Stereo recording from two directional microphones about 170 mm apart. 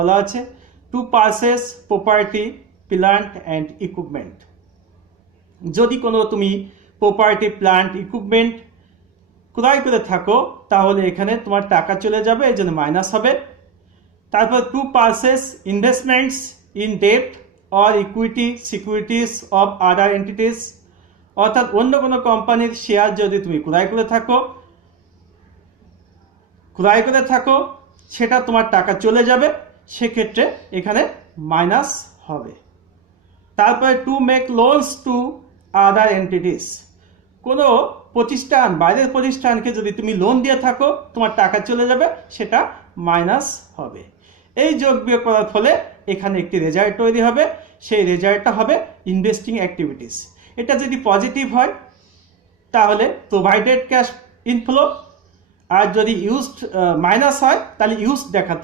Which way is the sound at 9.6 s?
50° right (ahead or behind).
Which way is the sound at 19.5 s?
50° right (ahead or behind).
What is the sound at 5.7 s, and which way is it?
Speech, 50° right (ahead or behind).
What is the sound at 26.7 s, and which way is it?
A man's voice, 50° right (ahead or behind).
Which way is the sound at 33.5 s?
50° right (ahead or behind).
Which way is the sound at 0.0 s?
45° right (ahead or behind).